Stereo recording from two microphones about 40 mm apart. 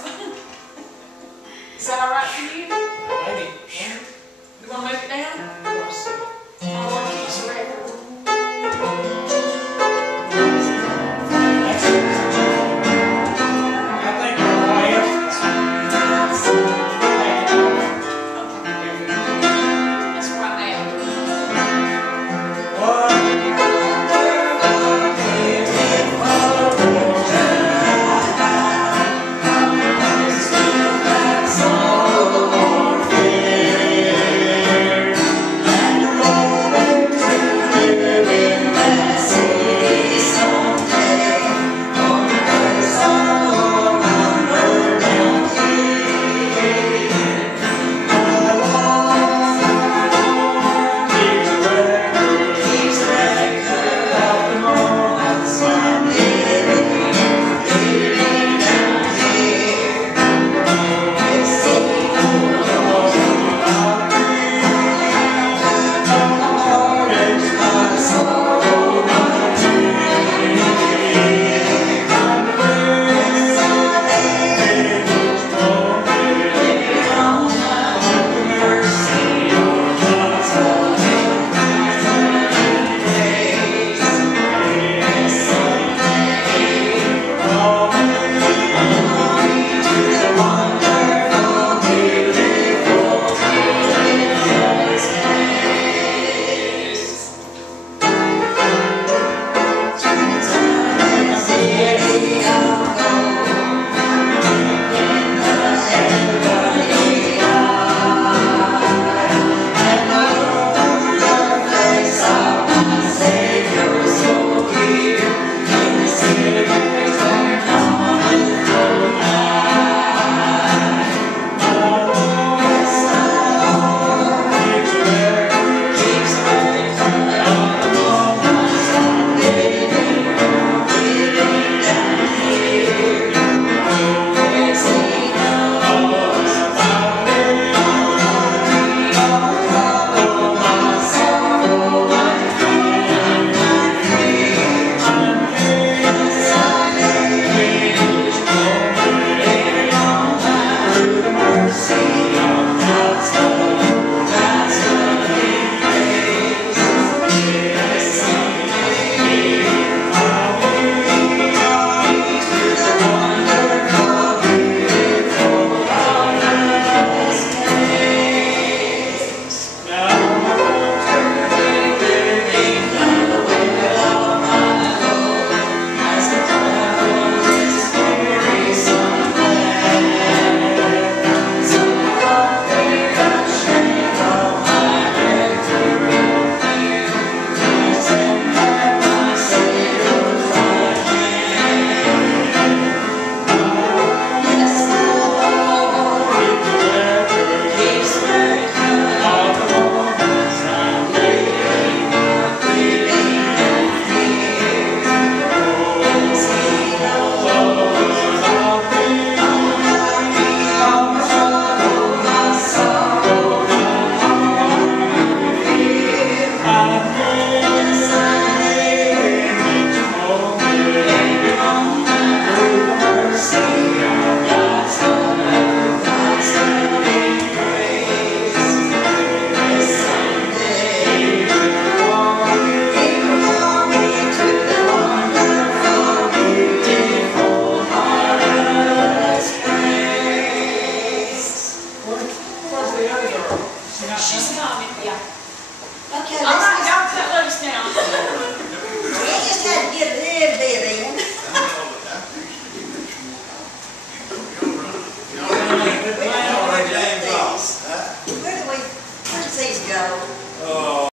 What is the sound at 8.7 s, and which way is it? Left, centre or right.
Music, centre.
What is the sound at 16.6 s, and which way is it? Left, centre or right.
Music, centre.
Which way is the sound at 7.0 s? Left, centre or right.
Centre.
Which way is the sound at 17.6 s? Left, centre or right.
Centre.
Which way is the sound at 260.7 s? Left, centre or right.
Centre.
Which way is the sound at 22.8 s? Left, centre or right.
Centre.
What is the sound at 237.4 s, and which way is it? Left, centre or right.
Music, centre.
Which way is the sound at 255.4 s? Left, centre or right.
Centre.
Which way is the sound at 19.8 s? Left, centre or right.
Centre.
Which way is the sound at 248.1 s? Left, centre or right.
Centre.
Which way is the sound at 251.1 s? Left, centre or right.
Centre.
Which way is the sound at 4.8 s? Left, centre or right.
Centre.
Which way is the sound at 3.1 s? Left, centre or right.
Centre.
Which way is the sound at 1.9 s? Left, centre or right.
Centre.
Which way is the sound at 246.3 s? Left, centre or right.
Centre.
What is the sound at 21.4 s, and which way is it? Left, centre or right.
Music, centre.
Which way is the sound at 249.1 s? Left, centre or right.
Centre.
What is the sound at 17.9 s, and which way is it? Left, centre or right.
Music, centre.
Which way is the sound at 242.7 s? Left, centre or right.
Centre.